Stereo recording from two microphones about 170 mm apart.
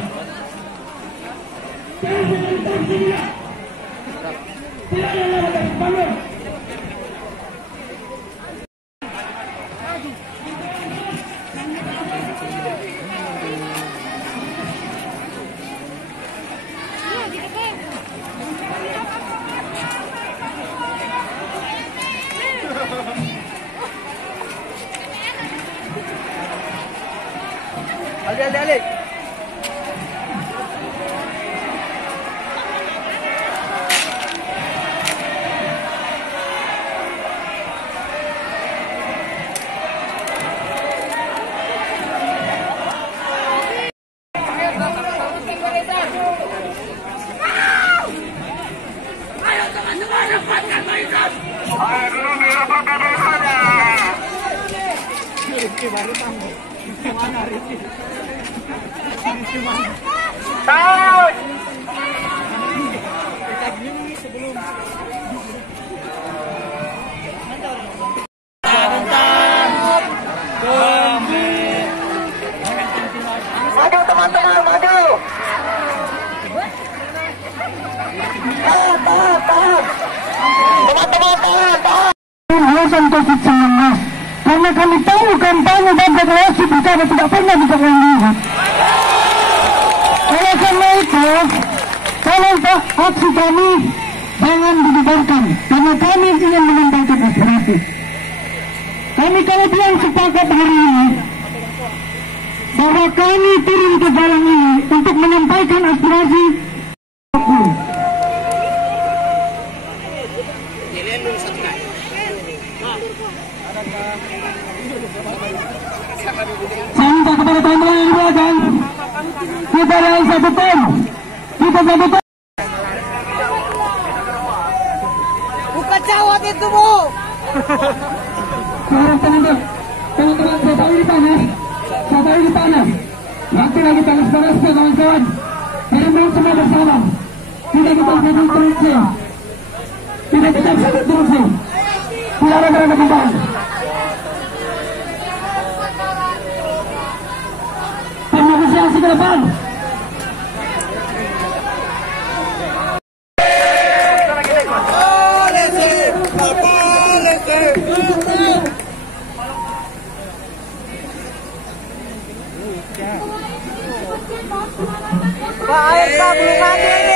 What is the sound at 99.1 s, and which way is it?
A man's voice, 45° left (ahead or behind).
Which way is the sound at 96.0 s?
50° left (ahead or behind).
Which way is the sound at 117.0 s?
30° left (ahead or behind).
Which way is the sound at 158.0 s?
90° left.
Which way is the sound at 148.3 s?
30° right (ahead or behind).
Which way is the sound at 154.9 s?
50° left (ahead or behind).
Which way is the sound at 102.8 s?
45° left (ahead or behind).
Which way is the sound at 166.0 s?
75° left (ahead or behind).